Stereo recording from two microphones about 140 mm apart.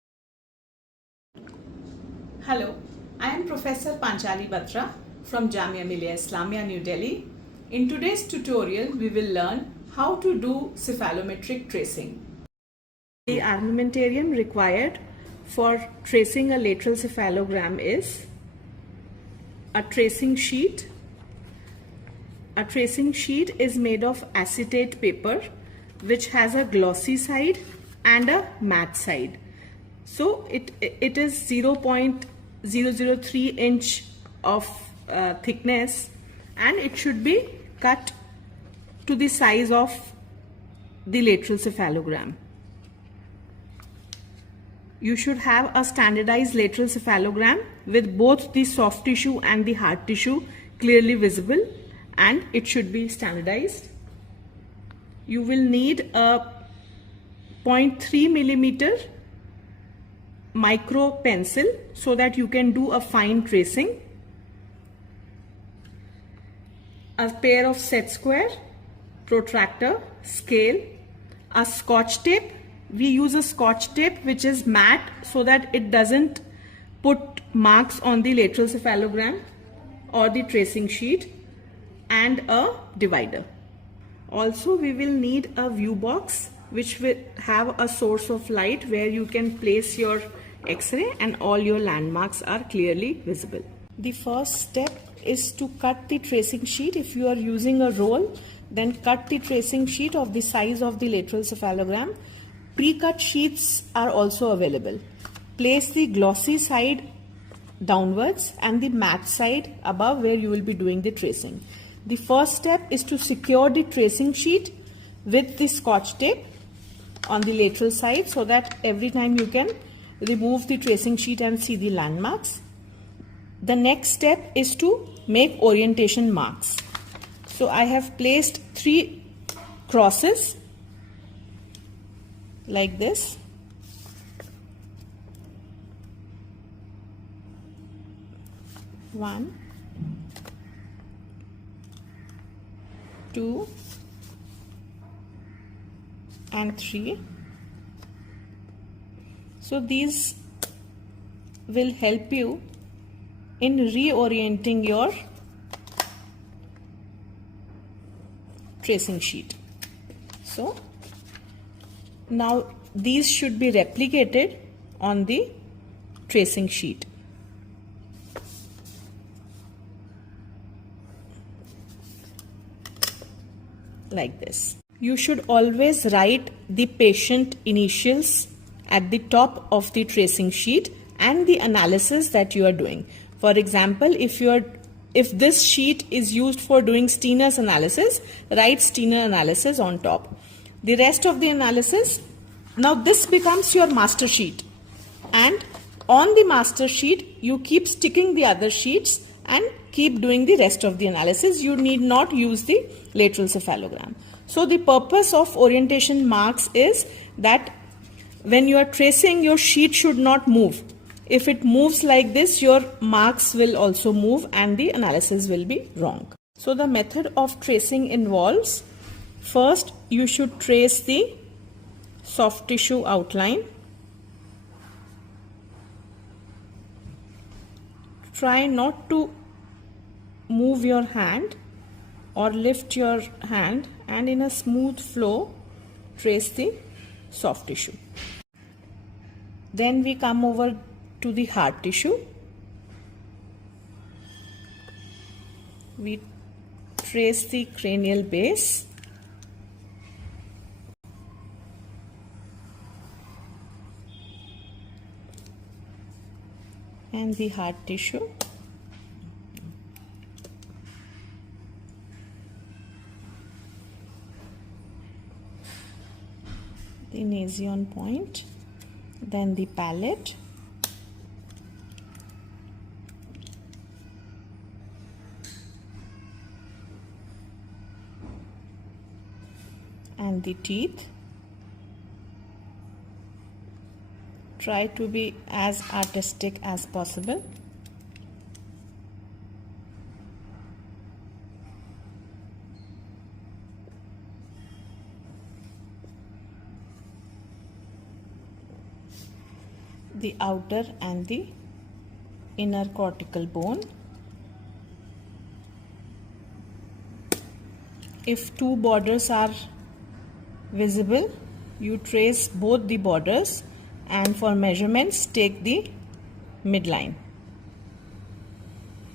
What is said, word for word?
Hello, I am Professor Panchali Batra from Jamia Millia Islamia, New Delhi. In today's tutorial, we will learn how to do cephalometric tracing. The armamentarium required for tracing a lateral cephalogram is a tracing sheet. A tracing sheet is made of acetate paper which has a glossy side and a matte side. So it, it is zero point zero zero three inch of uh, thickness, and it should be cut to the size of the lateral cephalogram. You should have a standardized lateral cephalogram with both the soft tissue and the hard tissue clearly visible, and it should be standardized. You will need a zero point three millimeter micro pencil so that you can do a fine tracing. A pair of set square, protractor, scale, a scotch tape. We use a scotch tape which is matte so that it doesn't put marks on the lateral cephalogram or the tracing sheet, and a divider. Also, we will need a view box which will have a source of light where you can place your X-ray and all your landmarks are clearly visible. The first step is to cut the tracing sheet. If you are using a roll, then cut the tracing sheet of the size of the lateral cephalogram. Pre-cut sheets are also available. Place the glossy side downwards and the matte side above where you will be doing the tracing. The first step is to secure the tracing sheet with the scotch tape on the lateral side so that every time you can remove the tracing sheet and see the landmarks. The next step is to make orientation marks. So I have placed three crosses like this. One, two, and three. So these will help you in reorienting your tracing sheet. So now these should be replicated on the tracing sheet. Like this. You should always write the patient initials at the top of the tracing sheet and the analysis that you are doing. For example, if you are if this sheet is used for doing Steiner's analysis, write Steiner analysis on top. The rest of the analysis, now this becomes your master sheet, and on the master sheet you keep sticking the other sheets and keep doing the rest of the analysis. You need not use the lateral cephalogram. So the purpose of orientation marks is that when you are tracing, your sheet should not move. If it moves like this, your marks will also move and the analysis will be wrong. So the method of tracing involves, first you should trace the soft tissue outline. Try not to move your hand or lift your hand, and in a smooth flow trace the soft tissue. Then we come over to the hard tissue. We trace the cranial base. And the hard tissue. The nasion point, then the palate, and the teeth. Try to be as artistic as possible. The outer and the inner cortical bone. If two borders are visible, you trace both the borders, and for measurements take the midline.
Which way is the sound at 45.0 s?
90° left.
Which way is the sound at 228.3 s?
40° left (ahead or behind).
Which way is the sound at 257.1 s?
45° left (ahead or behind).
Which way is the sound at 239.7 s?
35° left (ahead or behind).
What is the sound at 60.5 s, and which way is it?
A woman's voice, 80° left.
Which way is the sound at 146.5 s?
40° left (ahead or behind).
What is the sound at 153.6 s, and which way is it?
A woman's voice, 50° left (ahead or behind).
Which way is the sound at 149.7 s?
50° left (ahead or behind).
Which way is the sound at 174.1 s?
55° left (ahead or behind).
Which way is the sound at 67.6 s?
90° left.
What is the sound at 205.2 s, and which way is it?
A woman's voice, 45° left (ahead or behind).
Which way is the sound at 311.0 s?
50° left (ahead or behind).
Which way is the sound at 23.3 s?
60° left (ahead or behind).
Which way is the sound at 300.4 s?
35° left (ahead or behind).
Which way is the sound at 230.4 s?
50° left (ahead or behind).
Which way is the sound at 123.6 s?
40° left (ahead or behind).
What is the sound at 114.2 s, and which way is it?
A woman's voice, 40° left (ahead or behind).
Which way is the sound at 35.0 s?
65° left (ahead or behind).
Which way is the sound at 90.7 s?
70° left (ahead or behind).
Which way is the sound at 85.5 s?
70° left (ahead or behind).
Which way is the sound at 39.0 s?
90° left.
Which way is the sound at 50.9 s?
90° left.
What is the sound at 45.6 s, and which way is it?
A woman's voice, 65° left (ahead or behind).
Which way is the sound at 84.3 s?
80° left.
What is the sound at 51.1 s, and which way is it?
A woman's voice, 65° left (ahead or behind).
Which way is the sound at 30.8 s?
55° left (ahead or behind).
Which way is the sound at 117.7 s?
30° left (ahead or behind).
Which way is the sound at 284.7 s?
40° left (ahead or behind).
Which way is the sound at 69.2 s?
90° left.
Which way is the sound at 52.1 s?
90° left.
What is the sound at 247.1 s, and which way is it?
Speech, 60° left (ahead or behind).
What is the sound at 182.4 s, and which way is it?
A woman's voice, 50° left (ahead or behind).